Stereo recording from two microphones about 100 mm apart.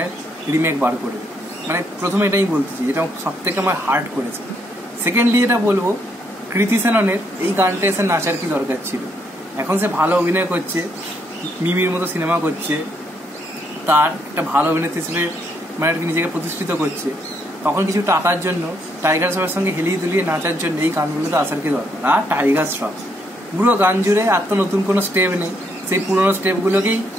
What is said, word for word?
Remake বার করে। মানে প্রথমে এটাই বলতেছি, যেটা সব থেকে আমার হার্ট করেছে। সেকেন্ডলি এটা বলবো, কৃতি সেননের এই গানটা এসে নাচার কি দরকার ছিল? এখন সে ভালো অভিনয় করছে, মিমির মতো সিনেমা করছে, তার একটা ভালো অভিনেত্রী হিসেবে মানে নিজেকে প্রতিষ্ঠিত করছে, তখন কিছু টাকার জন্য টাইগার শ্রফের সঙ্গে হেলিয়ে দুলিয়ে নাচার জন্য এই গানগুলোতে আসার কি দরকার? আর টাইগার শ্রফ পুরো গান জুড়ে আর তো নতুন কোনো স্টেপ নেই, সেই পুরোনো স্টেপগুলোকেই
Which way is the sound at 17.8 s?
25° right (ahead or behind).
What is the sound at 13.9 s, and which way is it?
Speech, 20° right (ahead or behind).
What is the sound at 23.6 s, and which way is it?
Speech, 20° right (ahead or behind).